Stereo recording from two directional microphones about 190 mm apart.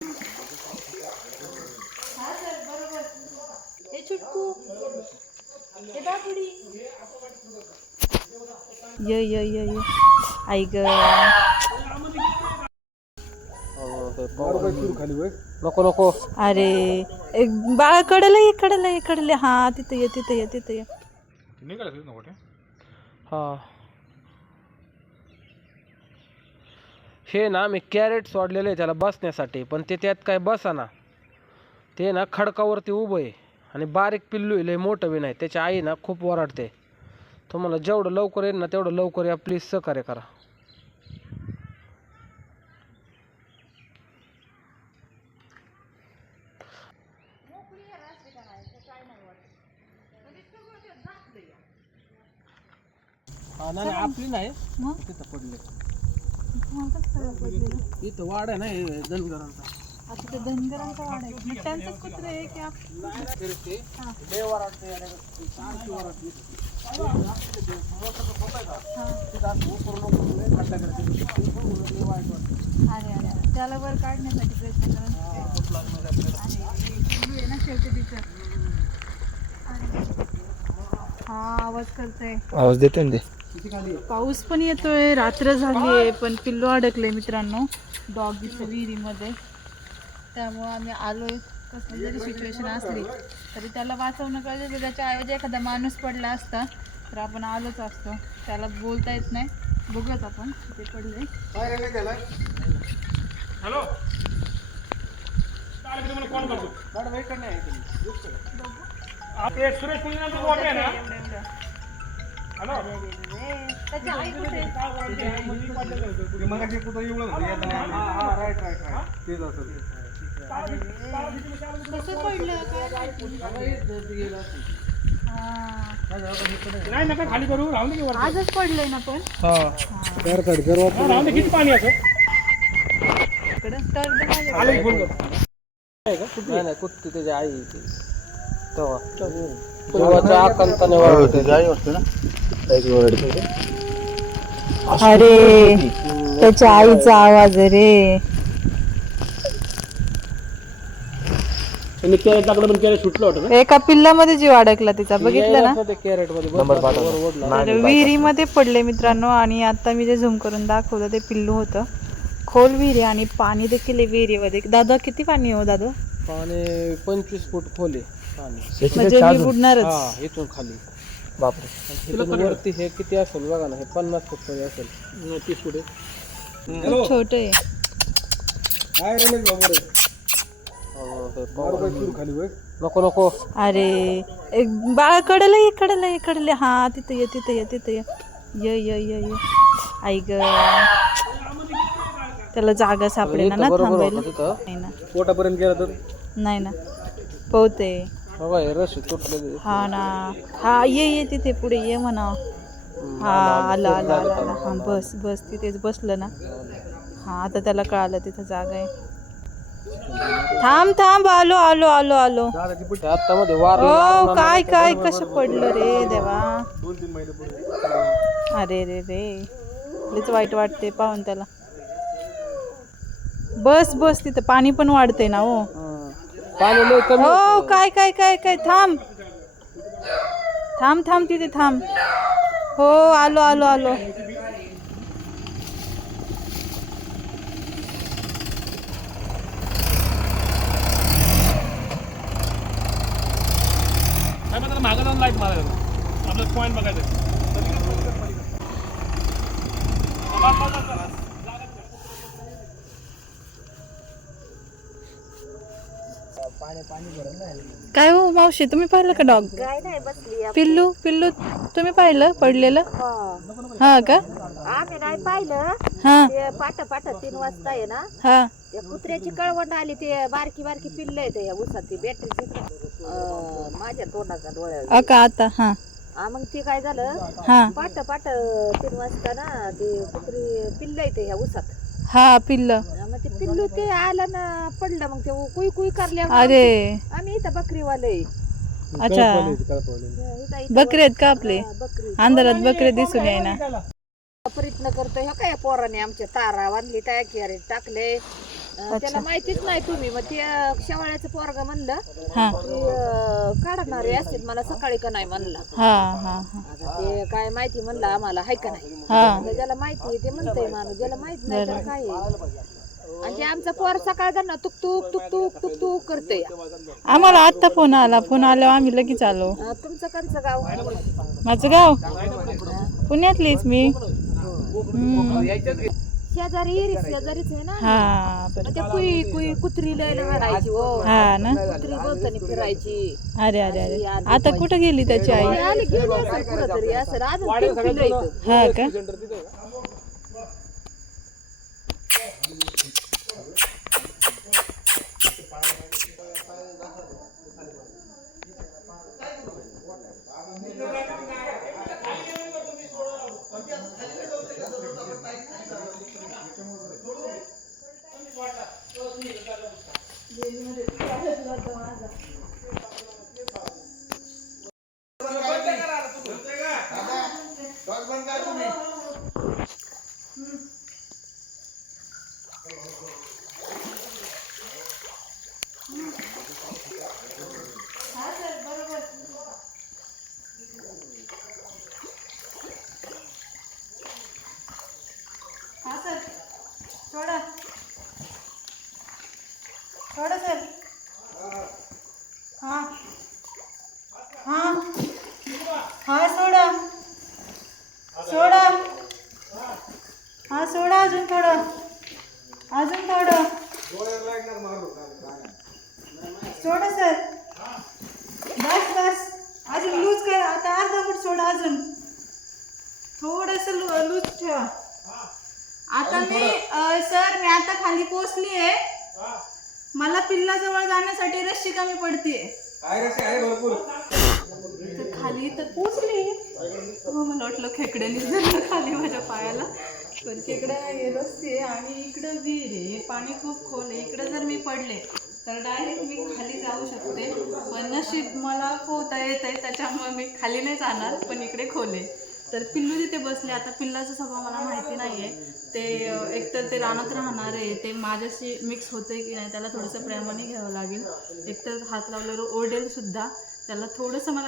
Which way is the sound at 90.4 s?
25° right (ahead or behind).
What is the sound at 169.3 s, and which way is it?
A man's voice, 25° left (ahead or behind).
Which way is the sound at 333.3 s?
35° right (ahead or behind).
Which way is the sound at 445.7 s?
10° right (ahead or behind).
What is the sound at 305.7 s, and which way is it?
Speech, 40° right (ahead or behind).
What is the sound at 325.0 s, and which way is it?
A woman's voice, 40° right (ahead or behind).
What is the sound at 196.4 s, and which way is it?
Speech, 5° left (ahead or behind).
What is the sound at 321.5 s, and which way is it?
A woman's voice, 35° right (ahead or behind).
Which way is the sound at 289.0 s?
40° right (ahead or behind).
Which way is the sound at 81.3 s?
10° right (ahead or behind).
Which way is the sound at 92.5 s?
20° right (ahead or behind).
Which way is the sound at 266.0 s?
45° right (ahead or behind).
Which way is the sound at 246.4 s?
Centre (ahead or behind).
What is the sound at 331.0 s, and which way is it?
A woman's voice, 35° right (ahead or behind).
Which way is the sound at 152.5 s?
25° right (ahead or behind).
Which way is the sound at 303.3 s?
20° right (ahead or behind).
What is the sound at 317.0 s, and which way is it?
A woman's voice, 35° right (ahead or behind).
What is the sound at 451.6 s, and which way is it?
Cricket, 10° right (ahead or behind).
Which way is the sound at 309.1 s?
40° right (ahead or behind).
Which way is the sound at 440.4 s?
10° right (ahead or behind).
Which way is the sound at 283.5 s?
25° right (ahead or behind).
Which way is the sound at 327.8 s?
40° right (ahead or behind).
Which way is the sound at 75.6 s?
30° left (ahead or behind).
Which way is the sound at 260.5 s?
55° right (ahead or behind).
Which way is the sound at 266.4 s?
20° right (ahead or behind).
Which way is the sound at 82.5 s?
35° right (ahead or behind).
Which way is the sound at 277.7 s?
20° right (ahead or behind).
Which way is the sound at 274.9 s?
40° right (ahead or behind).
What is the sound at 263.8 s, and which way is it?
Speech, 45° right (ahead or behind).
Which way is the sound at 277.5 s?
45° right (ahead or behind).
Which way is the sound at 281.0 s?
25° right (ahead or behind).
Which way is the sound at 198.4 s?
10° right (ahead or behind).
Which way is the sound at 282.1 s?
45° right (ahead or behind).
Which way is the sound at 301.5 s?
10° right (ahead or behind).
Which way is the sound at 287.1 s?
25° right (ahead or behind).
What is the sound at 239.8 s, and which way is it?
Vehicle, 10° right (ahead or behind).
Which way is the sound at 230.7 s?
5° left (ahead or behind).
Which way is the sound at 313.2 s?
20° right (ahead or behind).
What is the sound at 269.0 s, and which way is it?
Speech, 25° right (ahead or behind).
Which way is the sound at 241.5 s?
Centre (ahead or behind).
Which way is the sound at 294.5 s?
15° right (ahead or behind).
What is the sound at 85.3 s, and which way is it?
Speech, 5° right (ahead or behind).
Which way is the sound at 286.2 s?
45° right (ahead or behind).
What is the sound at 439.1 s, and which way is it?
Speech, 5° left (ahead or behind).